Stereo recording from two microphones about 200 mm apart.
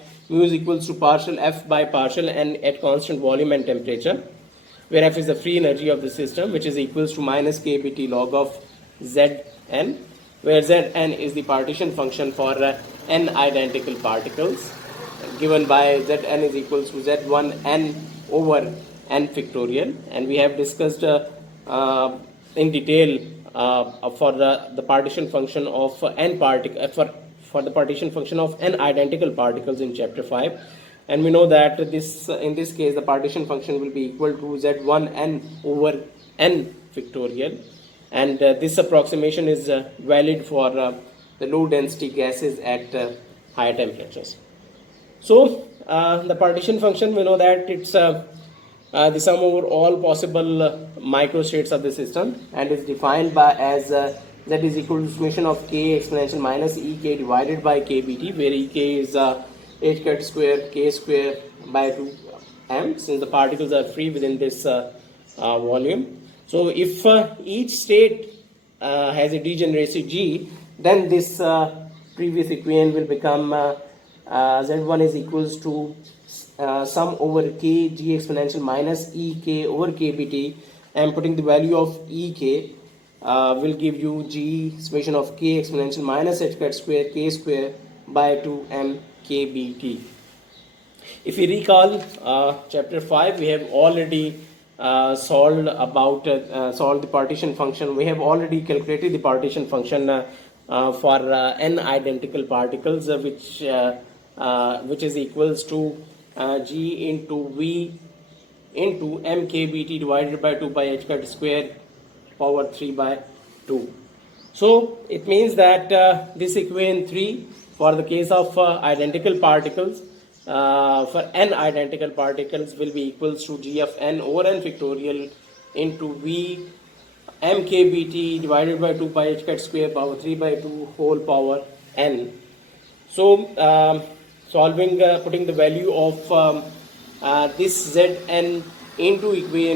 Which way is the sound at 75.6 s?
20° right (ahead or behind).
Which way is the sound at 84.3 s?
Centre (ahead or behind).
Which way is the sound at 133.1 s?
35° right (ahead or behind).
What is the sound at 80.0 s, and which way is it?
Speech, centre (ahead or behind).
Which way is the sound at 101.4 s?
30° right (ahead or behind).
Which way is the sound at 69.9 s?
30° right (ahead or behind).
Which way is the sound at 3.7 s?
35° right (ahead or behind).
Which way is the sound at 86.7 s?
Centre (ahead or behind).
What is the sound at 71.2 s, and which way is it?
Speech, 10° right (ahead or behind).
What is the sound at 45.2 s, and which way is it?
A man's voice, 35° right (ahead or behind).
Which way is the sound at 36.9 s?
30° right (ahead or behind).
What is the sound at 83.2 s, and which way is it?
Speech, 30° right (ahead or behind).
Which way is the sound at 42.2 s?
Centre (ahead or behind).